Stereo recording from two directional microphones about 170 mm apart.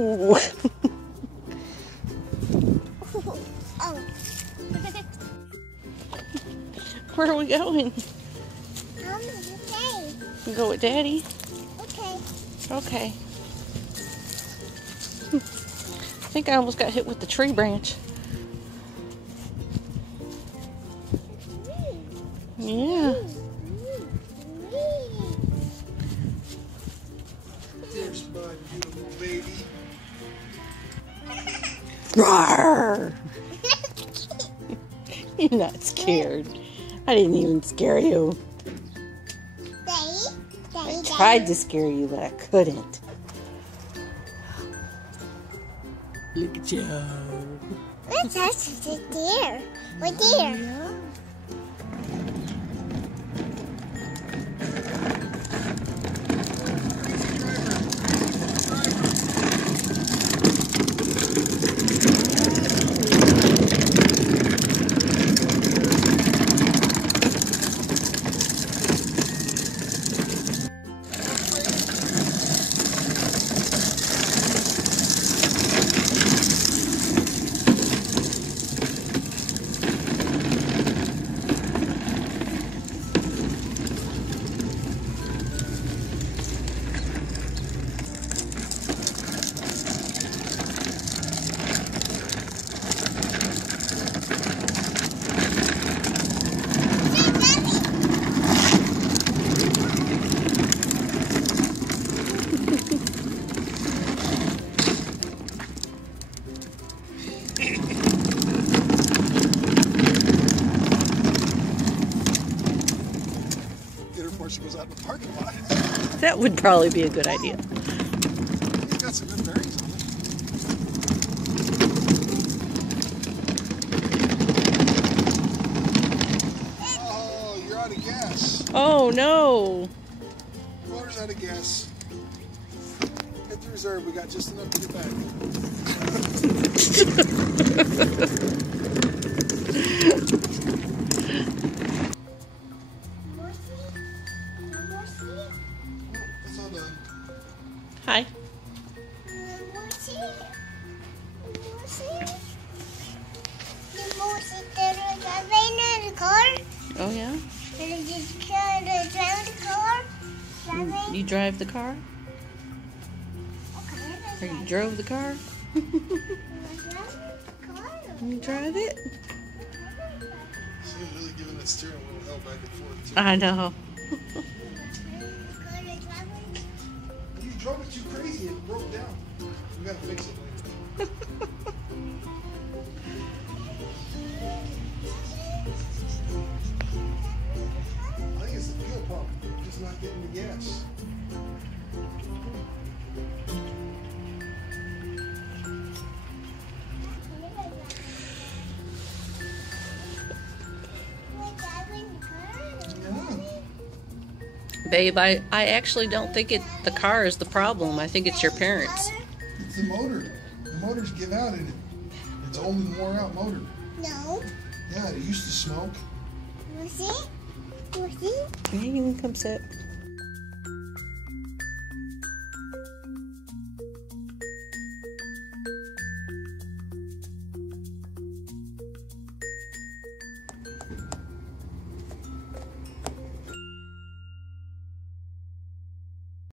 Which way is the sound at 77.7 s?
5° left (ahead or behind).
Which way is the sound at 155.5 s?
5° left (ahead or behind).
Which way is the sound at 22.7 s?
10° left (ahead or behind).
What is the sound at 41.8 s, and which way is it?
Speech, 5° left (ahead or behind).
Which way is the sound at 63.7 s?
5° right (ahead or behind).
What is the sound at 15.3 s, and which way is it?
Speech, 5° left (ahead or behind).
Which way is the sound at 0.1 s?
10° left (ahead or behind).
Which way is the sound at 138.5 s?
25° left (ahead or behind).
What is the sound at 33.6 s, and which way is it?
Baby laughter, 10° left (ahead or behind).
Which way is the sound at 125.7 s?
5° left (ahead or behind).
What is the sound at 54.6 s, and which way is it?
Music, 10° left (ahead or behind).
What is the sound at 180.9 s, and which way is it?
Music, 10° left (ahead or behind).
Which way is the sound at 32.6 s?
Centre (ahead or behind).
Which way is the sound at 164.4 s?
5° left (ahead or behind).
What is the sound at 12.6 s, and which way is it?
Speech, 5° left (ahead or behind).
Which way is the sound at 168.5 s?
10° left (ahead or behind).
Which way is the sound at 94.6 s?
Centre (ahead or behind).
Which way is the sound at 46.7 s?
25° left (ahead or behind).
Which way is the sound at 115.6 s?
5° left (ahead or behind).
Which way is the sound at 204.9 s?
5° left (ahead or behind).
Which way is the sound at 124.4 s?
5° left (ahead or behind).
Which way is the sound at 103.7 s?
Centre (ahead or behind).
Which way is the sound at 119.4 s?
10° left (ahead or behind).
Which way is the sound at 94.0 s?
5° left (ahead or behind).